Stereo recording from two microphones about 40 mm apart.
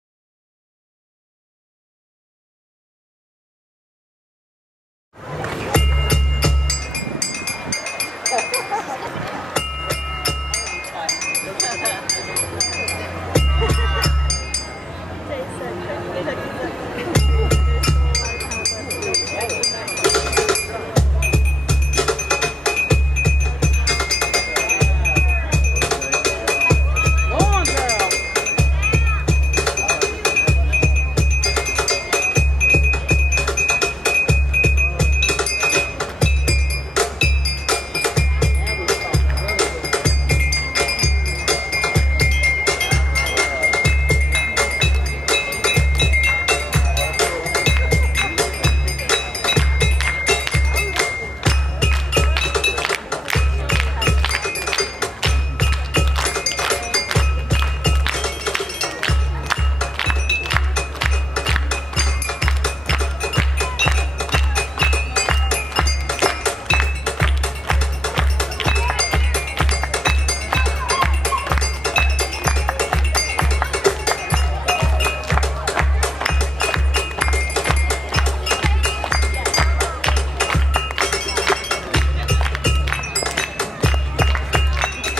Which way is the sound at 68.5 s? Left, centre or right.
Centre.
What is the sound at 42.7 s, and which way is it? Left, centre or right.
Cowbell, centre.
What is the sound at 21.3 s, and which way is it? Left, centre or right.
Music, centre.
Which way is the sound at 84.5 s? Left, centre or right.
Centre.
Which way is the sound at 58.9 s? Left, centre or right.
Centre.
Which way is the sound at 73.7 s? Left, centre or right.
Centre.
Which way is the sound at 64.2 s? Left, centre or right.
Centre.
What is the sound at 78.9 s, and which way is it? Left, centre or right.
Music, centre.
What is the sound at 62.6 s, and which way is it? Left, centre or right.
Music, centre.